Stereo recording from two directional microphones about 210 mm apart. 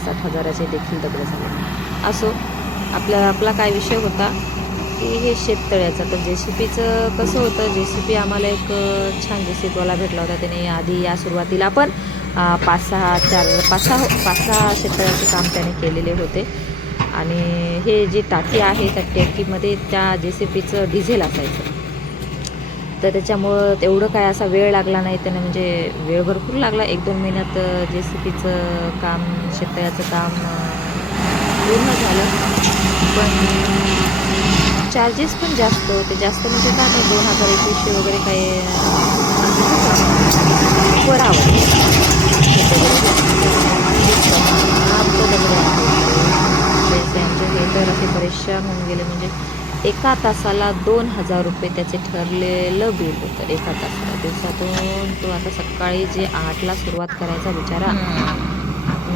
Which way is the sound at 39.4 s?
15° left (ahead or behind).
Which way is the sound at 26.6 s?
5° left (ahead or behind).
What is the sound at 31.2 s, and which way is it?
Speech, centre (ahead or behind).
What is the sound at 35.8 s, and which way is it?
Speech, 15° left (ahead or behind).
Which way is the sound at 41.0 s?
30° left (ahead or behind).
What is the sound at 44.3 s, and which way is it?
Vehicle, 15° left (ahead or behind).